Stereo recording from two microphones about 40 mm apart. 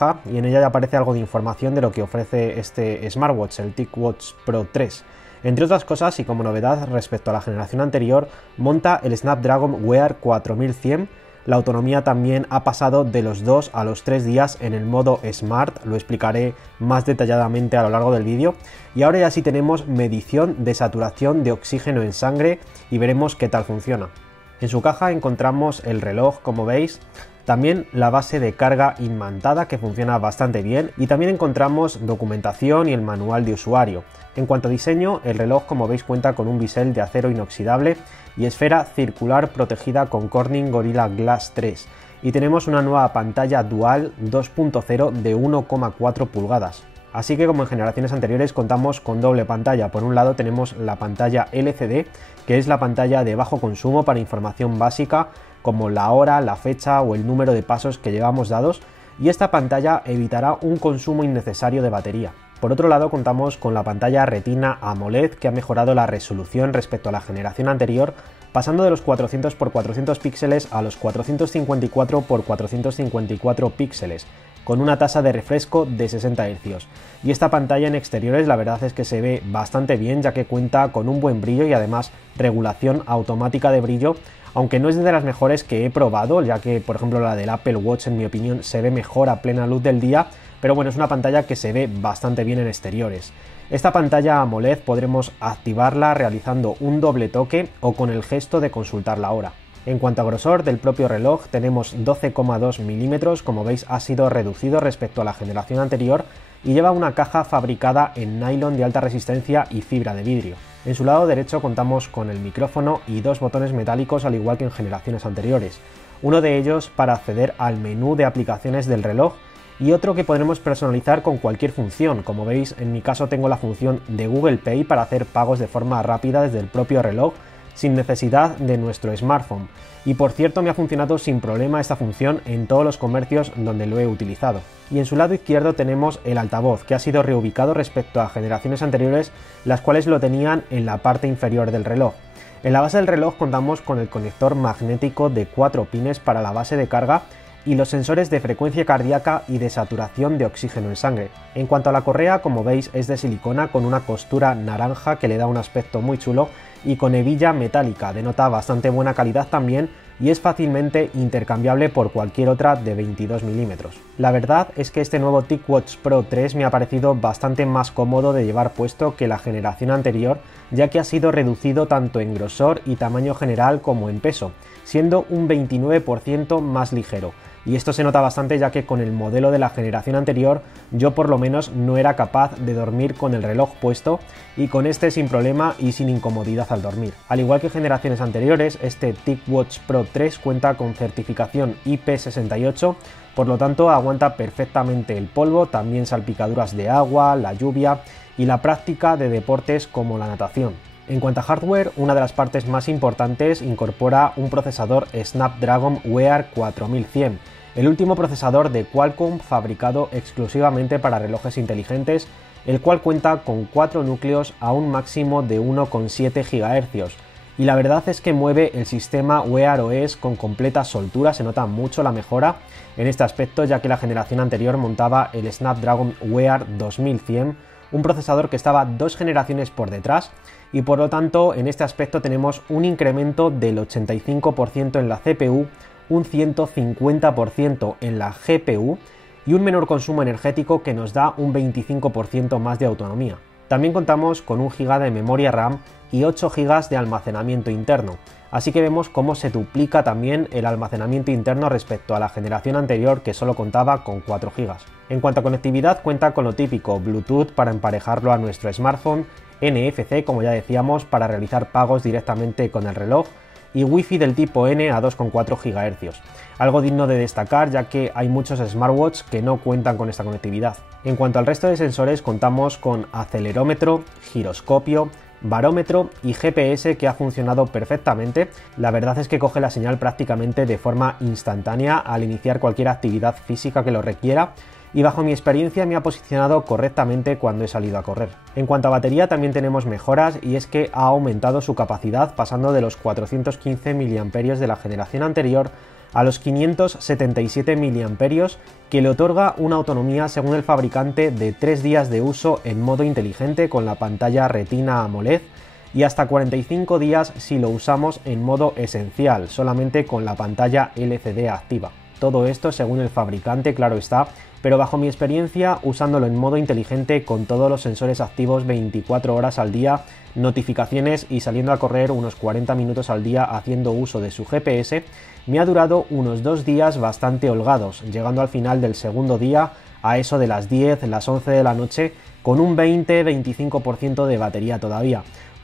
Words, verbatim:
y en ella ya aparece algo de información de lo que ofrece este smartwatch, el TicWatch Pro tres. Entre otras cosas, y como novedad respecto a la generación anterior, monta el Snapdragon Wear cuatro mil cien. La autonomía también ha pasado de los dos a los tres días en el modo Smart, lo explicaré más detalladamente a lo largo del vídeo. Y ahora ya sí tenemos medición de saturación de oxígeno en sangre y veremos qué tal funciona. En su caja encontramos el reloj, como veis, también la base de carga imantada, que funciona bastante bien, y también encontramos documentación y el manual de usuario. En cuanto a diseño, el reloj, como veis, cuenta con un bisel de acero inoxidable y esfera circular protegida con Corning Gorilla Glass tres, y tenemos una nueva pantalla dual dos punto cero de uno coma cuatro pulgadas. Así que, como en generaciones anteriores, contamos con doble pantalla. Por un lado tenemos la pantalla L C D, que es la pantalla de bajo consumo para información básica como la hora, la fecha o el número de pasos que llevamos dados, y esta pantalla evitará un consumo innecesario de batería. Por otro lado, contamos con la pantalla Retina AMOLED, que ha mejorado la resolución respecto a la generación anterior, pasando de los cuatrocientos por cuatrocientos píxeles a los cuatrocientos cincuenta y cuatro por cuatrocientos cincuenta y cuatro píxeles, con una tasa de refresco de sesenta hercios. Y esta pantalla en exteriores la verdad es que se ve bastante bien, ya que cuenta con un buen brillo y además regulación automática de brillo, aunque no es de las mejores que he probado, ya que por ejemplo la del Apple Watch en mi opinión se ve mejor a plena luz del día, pero bueno, es una pantalla que se ve bastante bien en exteriores. Esta pantalla AMOLED podremos activarla realizando un doble toque o con el gesto de consultar la hora. En cuanto a grosor del propio reloj, tenemos doce coma dos milímetros, como veis ha sido reducido respecto a la generación anterior, y lleva una caja fabricada en nylon de alta resistencia y fibra de vidrio. En su lado derecho contamos con el micrófono y dos botones metálicos, al igual que en generaciones anteriores. Uno de ellos para acceder al menú de aplicaciones del reloj y otro que podremos personalizar con cualquier función. Como veis, en mi caso tengo la función de Google Pay para hacer pagos de forma rápida desde el propio reloj, sin necesidad de nuestro smartphone. Y por cierto, me ha funcionado sin problema esta función en todos los comercios donde lo he utilizado. Y en su lado izquierdo tenemos el altavoz, que ha sido reubicado respecto a generaciones anteriores, las cuales lo tenían en la parte inferior del reloj. En la base del reloj contamos con el conector magnético de cuatro pines para la base de carga y los sensores de frecuencia cardíaca y de saturación de oxígeno en sangre. En cuanto a la correa, como veis, es de silicona con una costura naranja que le da un aspecto muy chulo y con hebilla metálica, denota bastante buena calidad también y es fácilmente intercambiable por cualquier otra de veintidós milímetros. La verdad es que este nuevo TicWatch Pro tres me ha parecido bastante más cómodo de llevar puesto que la generación anterior, ya que ha sido reducido tanto en grosor y tamaño general como en peso. siendo un veintinueve por ciento más ligero. Y esto se nota bastante ya que con el modelo de la generación anterior yo por lo menos no era capaz de dormir con el reloj puesto y con este sin problema y sin incomodidad al dormir. Al igual que generaciones anteriores, este TicWatch Pro tres cuenta con certificación I P sesenta y ocho, por lo tanto aguanta perfectamente el polvo, también salpicaduras de agua, la lluvia y la práctica de deportes como la natación. En cuanto a hardware, una de las partes más importantes incorpora un procesador Snapdragon Wear cuatro mil cien, el último procesador de Qualcomm fabricado exclusivamente para relojes inteligentes, el cual cuenta con cuatro núcleos a un máximo de uno coma siete gigahercios. Y la verdad es que mueve el sistema Wear O S con completa soltura, se nota mucho la mejora en este aspecto, ya que la generación anterior montaba el Snapdragon Wear dos mil cien, un procesador que estaba dos generaciones por detrás, y por lo tanto en este aspecto tenemos un incremento del ochenta y cinco por ciento en la C P U, un ciento cincuenta por ciento en la G P U y un menor consumo energético que nos da un veinticinco por ciento más de autonomía. También contamos con un giga de memoria RAM y ocho gigas de almacenamiento interno, así que vemos cómo se duplica también el almacenamiento interno respecto a la generación anterior que solo contaba con cuatro gigas. En cuanto a conectividad, cuenta con lo típico, Bluetooth para emparejarlo a nuestro smartphone, N F C como ya decíamos para realizar pagos directamente con el reloj y Wi-Fi del tipo N a dos coma cuatro gigahercios, algo digno de destacar ya que hay muchos smartwatches que no cuentan con esta conectividad. En cuanto al resto de sensores, contamos con acelerómetro, giroscopio, barómetro y G P S que ha funcionado perfectamente. La verdad es que coge la señal prácticamente de forma instantánea al iniciar cualquier actividad física que lo requiera, y bajo mi experiencia me ha posicionado correctamente cuando he salido a correr. En cuanto a batería también tenemos mejoras, y es que ha aumentado su capacidad pasando de los cuatrocientos quince miliamperios de la generación anterior a los quinientos setenta y siete miliamperios, que le otorga una autonomía según el fabricante de tres días de uso en modo inteligente con la pantalla Retina AMOLED y hasta cuarenta y cinco días si lo usamos en modo esencial, solamente con la pantalla L C D activa. Todo esto según el fabricante, claro está, pero bajo mi experiencia usándolo en modo inteligente con todos los sensores activos veinticuatro horas al día, notificaciones y saliendo a correr unos cuarenta minutos al día haciendo uso de su G P S, me ha durado unos dos días bastante holgados, llegando al final del segundo día a eso de las diez, las once de la noche con un veinte a veinticinco por ciento de batería todavía.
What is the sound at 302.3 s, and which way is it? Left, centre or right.
Speech, left.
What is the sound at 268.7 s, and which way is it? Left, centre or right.
Speech, centre.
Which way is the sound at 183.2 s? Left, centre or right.
Centre.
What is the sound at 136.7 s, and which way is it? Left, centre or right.
Speech, left.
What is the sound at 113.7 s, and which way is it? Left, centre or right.
Speech, centre.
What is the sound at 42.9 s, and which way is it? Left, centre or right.
Speech, centre.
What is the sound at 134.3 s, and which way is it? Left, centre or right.
Speech, left.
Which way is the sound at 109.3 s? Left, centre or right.
Left.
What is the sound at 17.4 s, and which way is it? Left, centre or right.
Speech, centre.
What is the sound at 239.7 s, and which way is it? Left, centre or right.
Speech, left.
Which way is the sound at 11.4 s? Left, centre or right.
Left.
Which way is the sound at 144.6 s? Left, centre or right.
Centre.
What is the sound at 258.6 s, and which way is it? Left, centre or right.
Speech, left.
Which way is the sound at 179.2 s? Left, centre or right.
Left.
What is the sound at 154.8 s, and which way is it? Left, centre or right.
Speech, centre.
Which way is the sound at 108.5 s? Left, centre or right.
Centre.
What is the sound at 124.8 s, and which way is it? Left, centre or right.
Speech, centre.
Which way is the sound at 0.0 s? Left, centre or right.
Left.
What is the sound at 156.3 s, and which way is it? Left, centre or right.
Speech, centre.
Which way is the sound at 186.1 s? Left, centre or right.
Centre.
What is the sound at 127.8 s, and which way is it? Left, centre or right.
Speech, centre.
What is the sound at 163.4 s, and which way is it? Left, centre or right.
Speech, centre.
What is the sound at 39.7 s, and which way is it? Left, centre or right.
Speech, left.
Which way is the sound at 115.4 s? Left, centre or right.
Centre.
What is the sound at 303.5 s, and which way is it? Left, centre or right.
Speech, left.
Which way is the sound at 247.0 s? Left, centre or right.
Centre.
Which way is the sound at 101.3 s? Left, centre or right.
Left.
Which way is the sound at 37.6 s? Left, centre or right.
Centre.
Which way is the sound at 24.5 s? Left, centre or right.
Left.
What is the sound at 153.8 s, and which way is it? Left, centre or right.
Speech, centre.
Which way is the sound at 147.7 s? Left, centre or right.
Left.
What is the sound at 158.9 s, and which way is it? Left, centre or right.
Speech, centre.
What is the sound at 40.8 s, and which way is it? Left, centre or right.
Speech, centre.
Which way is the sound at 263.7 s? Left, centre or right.
Left.